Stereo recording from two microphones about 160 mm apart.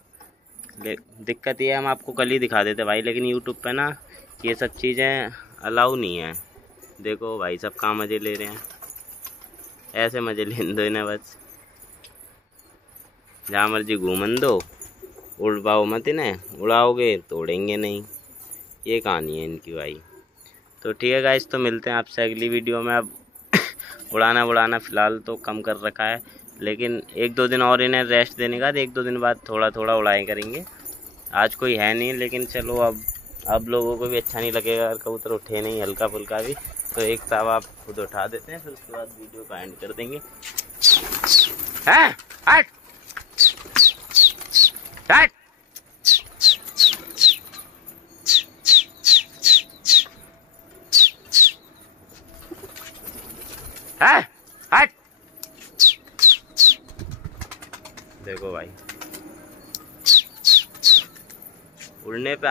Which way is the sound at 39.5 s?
5° left (ahead or behind).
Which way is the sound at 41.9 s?
25° right (ahead or behind).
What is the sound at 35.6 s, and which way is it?
Speech, 15° right (ahead or behind).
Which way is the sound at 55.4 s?
20° right (ahead or behind).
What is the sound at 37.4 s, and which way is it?
Speech, 5° left (ahead or behind).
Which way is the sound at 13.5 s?
5° right (ahead or behind).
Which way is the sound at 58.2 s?
15° right (ahead or behind).